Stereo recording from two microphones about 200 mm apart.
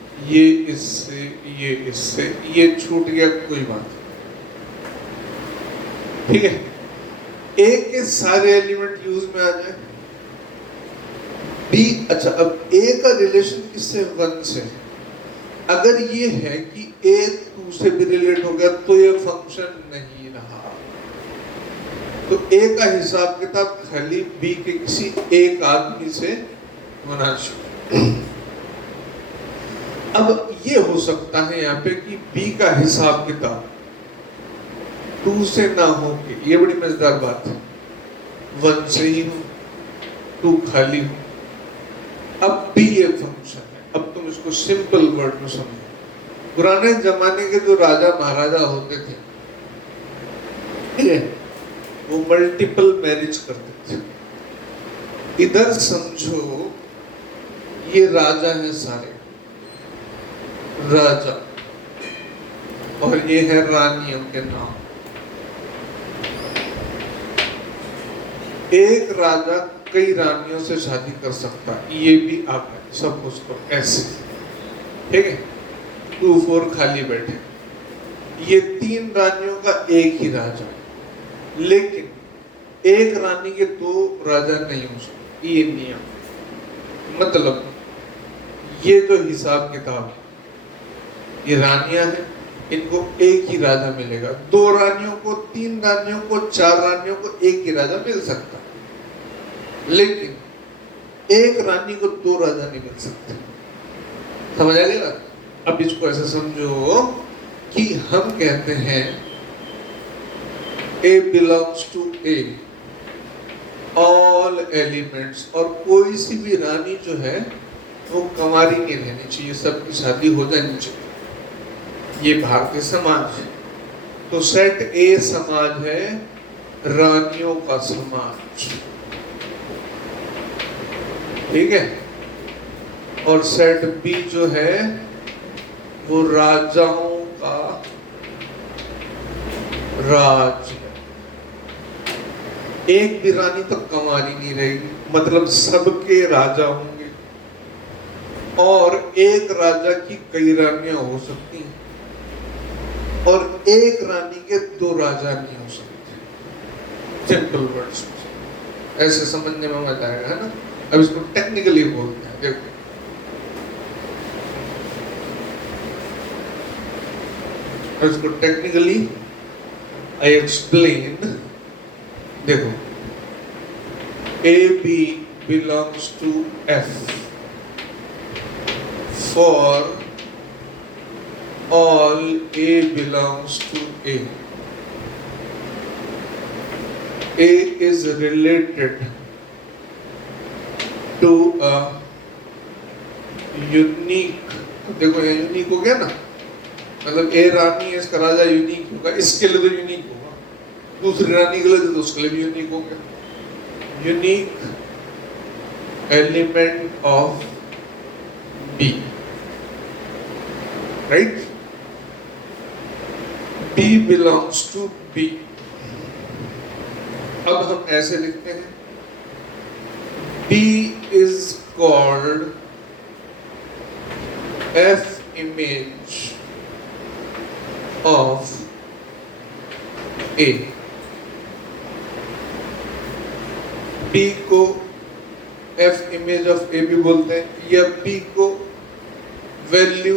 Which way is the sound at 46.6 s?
40° right (ahead or behind).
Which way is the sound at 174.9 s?
40° right (ahead or behind).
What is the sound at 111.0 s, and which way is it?
A man's voice, 40° right (ahead or behind).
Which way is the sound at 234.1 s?
40° right (ahead or behind).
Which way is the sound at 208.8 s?
40° right (ahead or behind).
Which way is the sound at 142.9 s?
40° right (ahead or behind).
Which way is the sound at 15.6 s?
40° right (ahead or behind).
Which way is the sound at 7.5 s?
40° right (ahead or behind).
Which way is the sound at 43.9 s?
40° right (ahead or behind).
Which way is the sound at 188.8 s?
40° right (ahead or behind).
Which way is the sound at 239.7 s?
40° right (ahead or behind).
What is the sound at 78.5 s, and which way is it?
A man's voice, 40° right (ahead or behind).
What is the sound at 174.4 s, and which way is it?
Speech, 40° right (ahead or behind).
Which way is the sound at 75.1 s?
40° right (ahead or behind).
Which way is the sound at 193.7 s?
40° right (ahead or behind).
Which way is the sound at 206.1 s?
40° right (ahead or behind).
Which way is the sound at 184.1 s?
40° right (ahead or behind).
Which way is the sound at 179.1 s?
40° right (ahead or behind).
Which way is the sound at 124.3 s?
40° right (ahead or behind).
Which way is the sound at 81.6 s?
40° right (ahead or behind).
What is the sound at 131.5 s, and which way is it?
A man's voice, 40° right (ahead or behind).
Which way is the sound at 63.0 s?
40° right (ahead or behind).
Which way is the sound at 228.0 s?
40° right (ahead or behind).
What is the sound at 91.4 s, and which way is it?
Speech, 40° right (ahead or behind).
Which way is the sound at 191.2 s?
40° right (ahead or behind).